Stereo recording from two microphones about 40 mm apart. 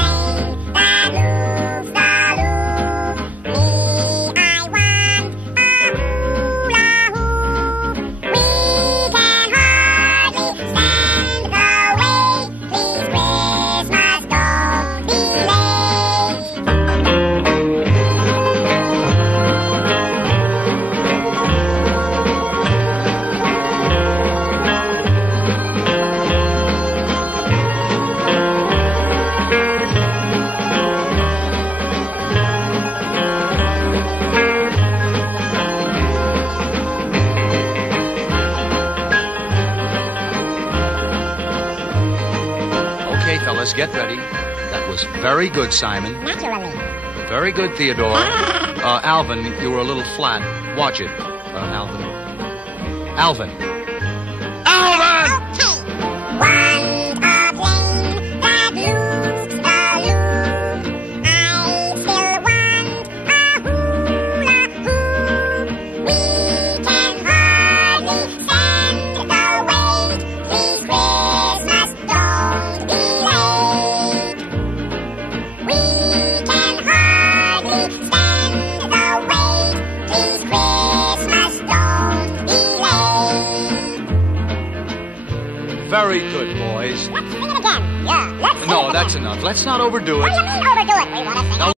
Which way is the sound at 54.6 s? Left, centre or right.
Right.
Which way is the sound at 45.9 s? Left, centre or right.
Right.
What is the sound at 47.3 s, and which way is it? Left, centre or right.
Speech, right.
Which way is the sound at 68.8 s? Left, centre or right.
Right.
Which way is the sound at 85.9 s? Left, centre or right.
Right.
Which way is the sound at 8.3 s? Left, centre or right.
Right.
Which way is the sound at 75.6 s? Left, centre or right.
Right.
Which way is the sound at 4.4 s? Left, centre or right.
Right.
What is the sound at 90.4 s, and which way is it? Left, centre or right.
Speech, right.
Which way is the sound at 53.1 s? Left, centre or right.
Right.